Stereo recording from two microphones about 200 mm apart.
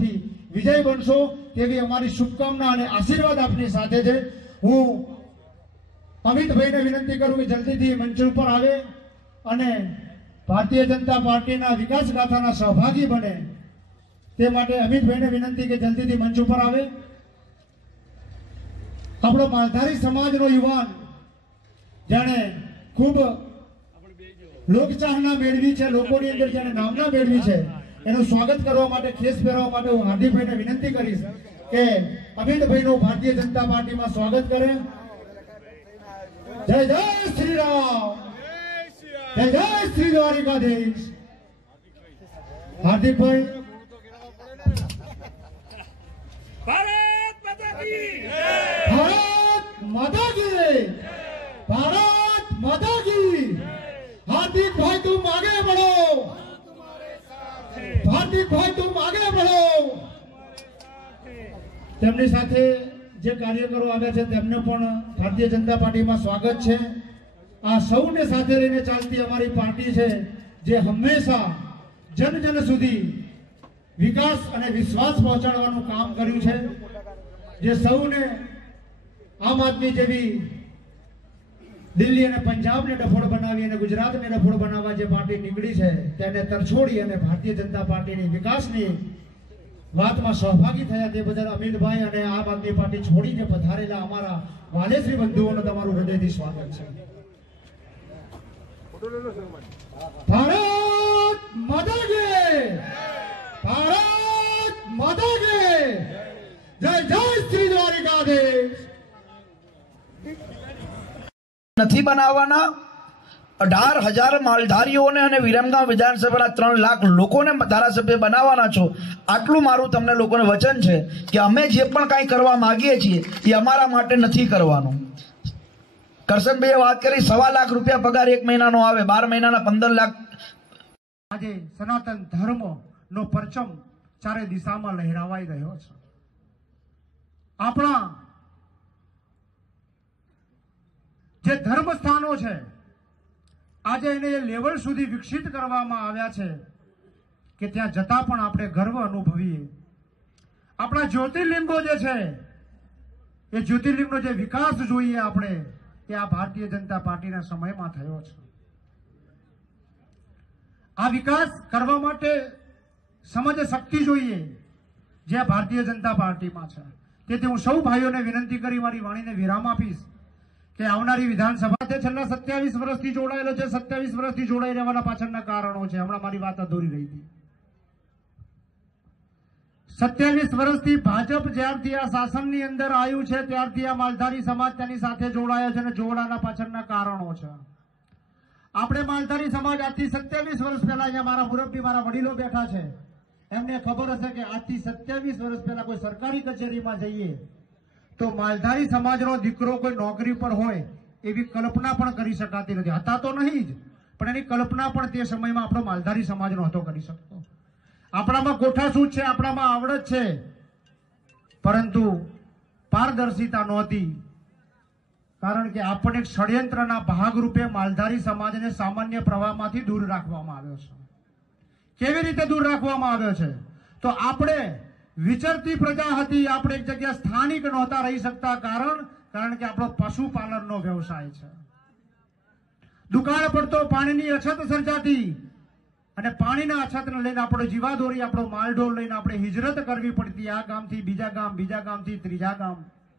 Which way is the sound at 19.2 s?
55° right (ahead or behind).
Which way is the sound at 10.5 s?
20° right (ahead or behind).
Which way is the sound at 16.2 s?
50° right (ahead or behind).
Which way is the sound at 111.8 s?
35° left (ahead or behind).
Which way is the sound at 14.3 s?
45° right (ahead or behind).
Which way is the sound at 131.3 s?
Centre (ahead or behind).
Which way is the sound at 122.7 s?
40° left (ahead or behind).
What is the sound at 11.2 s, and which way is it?
A man's voice, 45° right (ahead or behind).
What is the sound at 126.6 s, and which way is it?
A man's voice, 40° left (ahead or behind).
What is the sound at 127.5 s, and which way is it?
A man's voice, 25° left (ahead or behind).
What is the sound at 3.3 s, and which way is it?
A man's voice, 45° left (ahead or behind).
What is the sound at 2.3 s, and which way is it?
Speech, 25° left (ahead or behind).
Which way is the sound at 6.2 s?
55° left (ahead or behind).